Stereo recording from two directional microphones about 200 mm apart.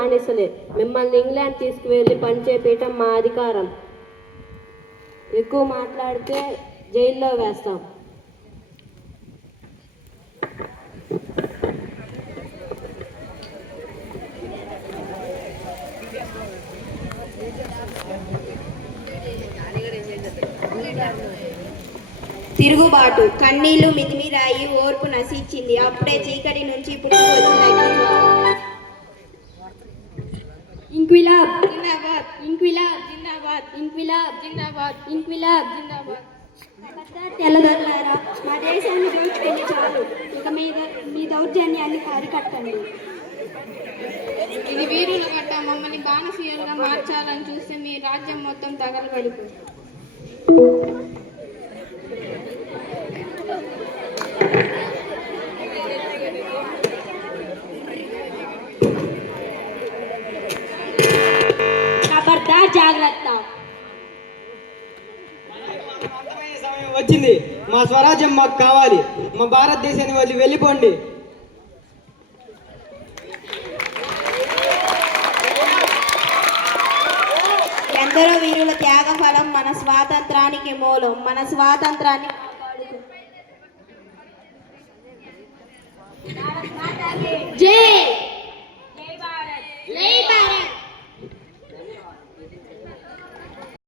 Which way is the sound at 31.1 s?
35° right (ahead or behind).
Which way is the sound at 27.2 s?
55° right (ahead or behind).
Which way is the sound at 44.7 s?
35° right (ahead or behind).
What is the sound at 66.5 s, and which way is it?
A man's voice, 35° right (ahead or behind).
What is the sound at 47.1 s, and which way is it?
A woman's voice, 35° right (ahead or behind).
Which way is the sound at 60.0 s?
40° right (ahead or behind).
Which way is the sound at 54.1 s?
35° right (ahead or behind).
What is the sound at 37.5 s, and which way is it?
A woman's voice, 35° right (ahead or behind).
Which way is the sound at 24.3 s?
40° right (ahead or behind).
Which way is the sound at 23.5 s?
40° right (ahead or behind).